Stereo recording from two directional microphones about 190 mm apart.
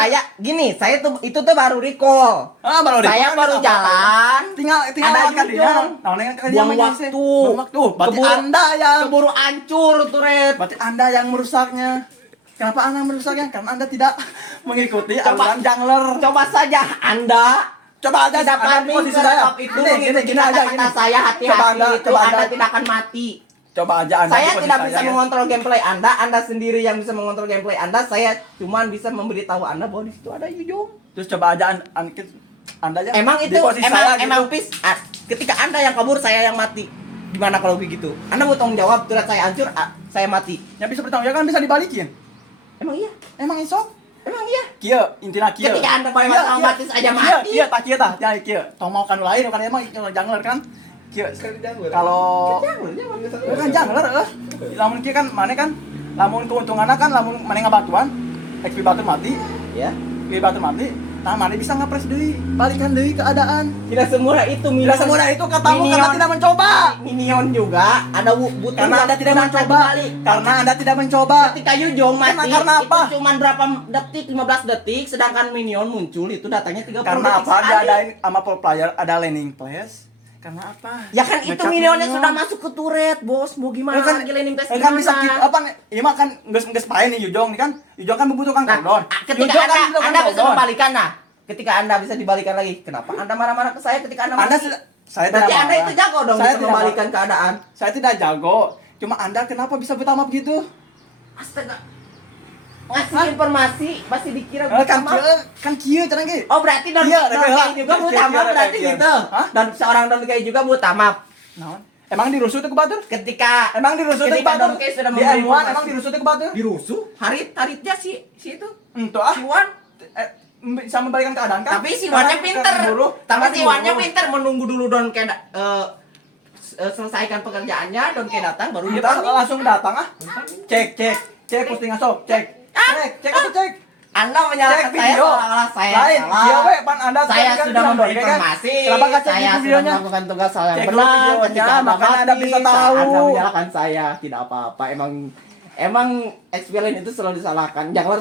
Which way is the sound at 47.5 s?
10° right (ahead or behind).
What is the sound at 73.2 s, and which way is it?
Speech, 30° right (ahead or behind).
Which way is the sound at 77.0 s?
15° right (ahead or behind).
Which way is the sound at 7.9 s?
Centre (ahead or behind).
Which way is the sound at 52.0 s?
20° right (ahead or behind).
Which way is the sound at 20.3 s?
15° right (ahead or behind).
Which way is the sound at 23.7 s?
20° right (ahead or behind).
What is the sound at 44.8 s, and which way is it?
Speech, 20° right (ahead or behind).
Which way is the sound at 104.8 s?
15° right (ahead or behind).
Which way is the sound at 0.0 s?
15° right (ahead or behind).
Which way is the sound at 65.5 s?
5° right (ahead or behind).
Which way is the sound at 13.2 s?
20° right (ahead or behind).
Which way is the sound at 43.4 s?
20° right (ahead or behind).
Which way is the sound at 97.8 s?
20° right (ahead or behind).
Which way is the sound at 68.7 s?
10° right (ahead or behind).